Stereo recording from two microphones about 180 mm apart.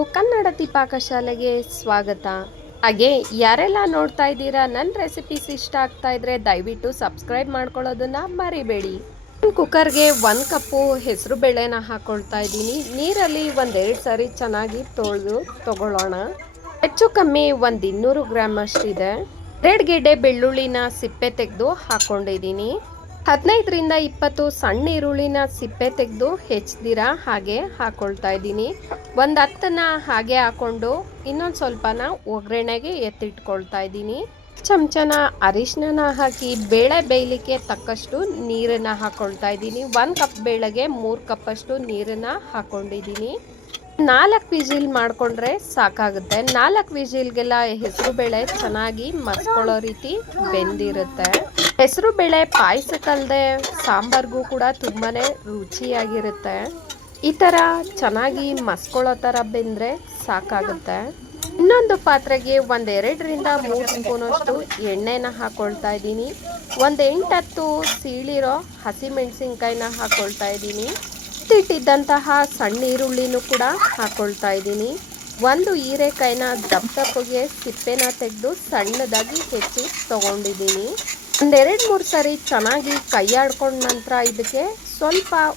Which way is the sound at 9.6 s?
20° left (ahead or behind).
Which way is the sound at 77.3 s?
20° left (ahead or behind).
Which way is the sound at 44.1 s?
20° left (ahead or behind).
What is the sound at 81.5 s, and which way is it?
Speech, 15° left (ahead or behind).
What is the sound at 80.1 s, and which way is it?
Stir, 20° left (ahead or behind).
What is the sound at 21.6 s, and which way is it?
A woman's voice, 15° left (ahead or behind).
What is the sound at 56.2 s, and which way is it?
A woman's voice, 20° left (ahead or behind).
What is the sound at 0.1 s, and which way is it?
A woman's voice, 20° left (ahead or behind).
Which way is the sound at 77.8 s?
15° left (ahead or behind).